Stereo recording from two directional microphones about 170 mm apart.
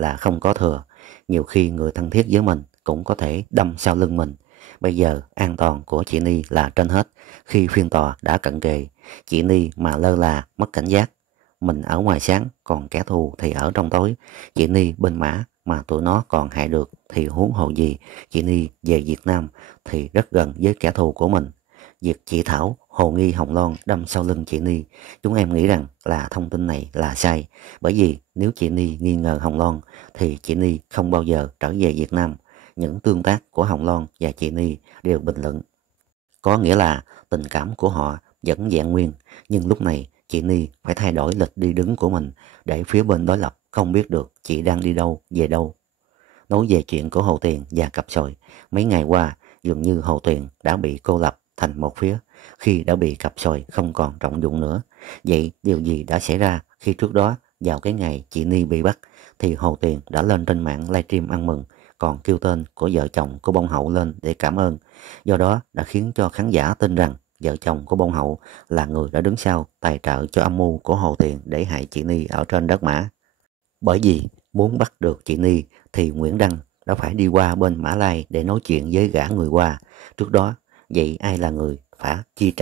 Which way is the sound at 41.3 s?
40° right (ahead or behind).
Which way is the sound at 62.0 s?
45° right (ahead or behind).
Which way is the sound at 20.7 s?
50° right (ahead or behind).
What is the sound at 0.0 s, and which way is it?
Speech, 45° right (ahead or behind).